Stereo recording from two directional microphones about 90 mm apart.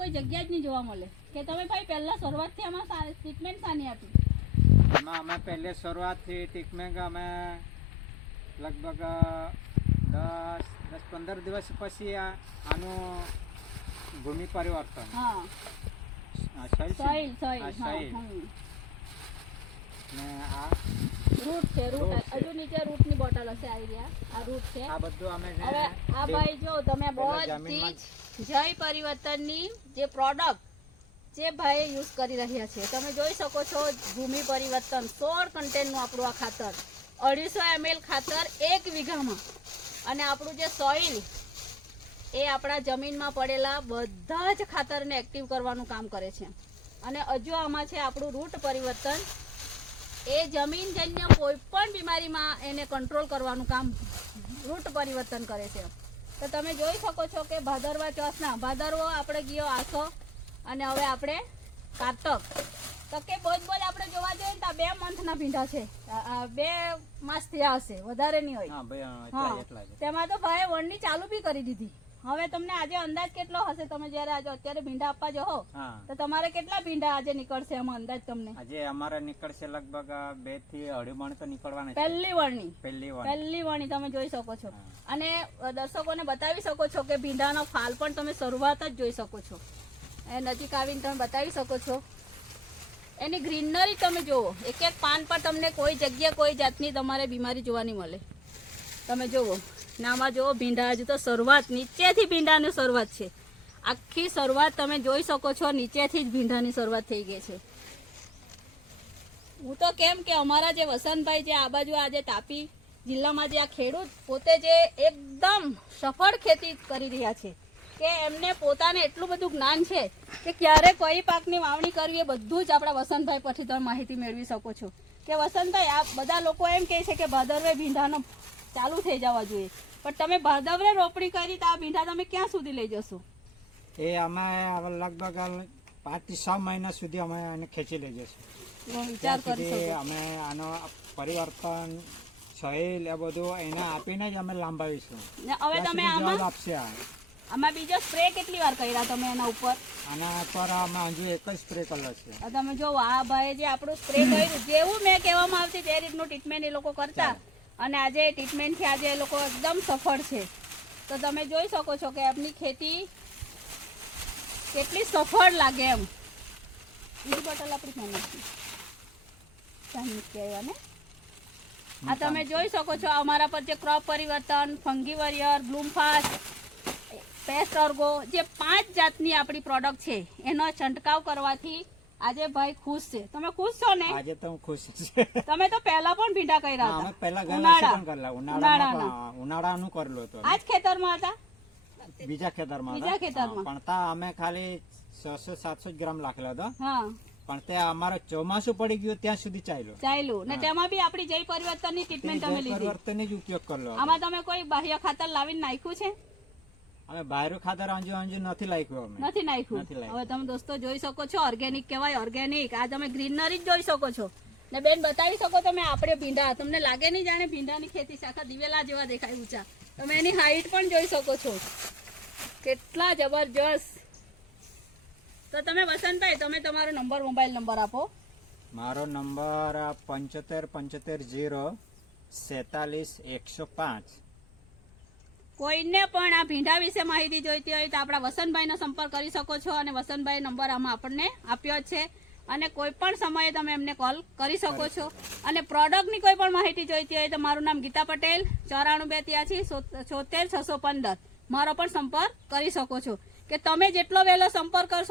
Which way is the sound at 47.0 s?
15° right (ahead or behind).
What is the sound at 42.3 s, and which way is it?
Speech, 15° right (ahead or behind).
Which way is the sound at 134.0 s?
85° left.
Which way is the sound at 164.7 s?
35° right (ahead or behind).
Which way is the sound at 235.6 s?
25° right (ahead or behind).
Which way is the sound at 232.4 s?
45° left (ahead or behind).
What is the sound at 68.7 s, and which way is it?
Speech, 35° left (ahead or behind).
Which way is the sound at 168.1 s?
15° right (ahead or behind).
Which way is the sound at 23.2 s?
35° right (ahead or behind).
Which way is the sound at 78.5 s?
30° left (ahead or behind).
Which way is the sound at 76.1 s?
25° right (ahead or behind).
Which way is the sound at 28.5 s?
25° right (ahead or behind).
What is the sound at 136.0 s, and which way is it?
A man's voice, 75° left (ahead or behind).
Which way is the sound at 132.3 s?
25° right (ahead or behind).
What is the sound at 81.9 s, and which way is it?
Speech, 30° right (ahead or behind).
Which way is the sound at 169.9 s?
15° right (ahead or behind).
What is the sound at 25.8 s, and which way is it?
Speech, 45° right (ahead or behind).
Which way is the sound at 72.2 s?
10° right (ahead or behind).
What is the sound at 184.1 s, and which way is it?
Speech, 60° left (ahead or behind).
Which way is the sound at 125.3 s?
40° right (ahead or behind).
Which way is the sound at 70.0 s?
30° right (ahead or behind).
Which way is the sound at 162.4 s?
40° right (ahead or behind).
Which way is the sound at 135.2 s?
55° left (ahead or behind).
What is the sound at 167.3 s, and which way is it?
Speech, 20° right (ahead or behind).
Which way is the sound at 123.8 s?
30° right (ahead or behind).